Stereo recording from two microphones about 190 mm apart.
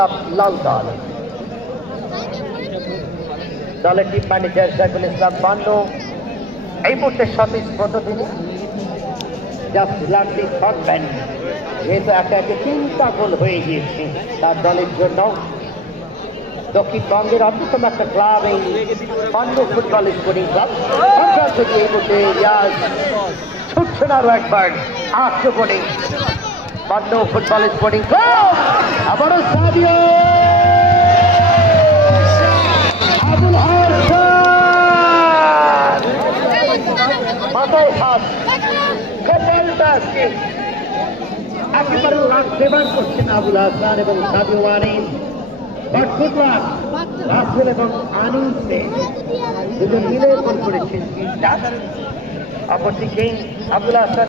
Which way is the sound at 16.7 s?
35° left (ahead or behind).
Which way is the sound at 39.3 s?
50° right (ahead or behind).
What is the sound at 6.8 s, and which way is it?
Speech, centre (ahead or behind).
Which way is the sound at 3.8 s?
45° right (ahead or behind).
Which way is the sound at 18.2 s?
35° left (ahead or behind).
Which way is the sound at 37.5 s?
25° right (ahead or behind).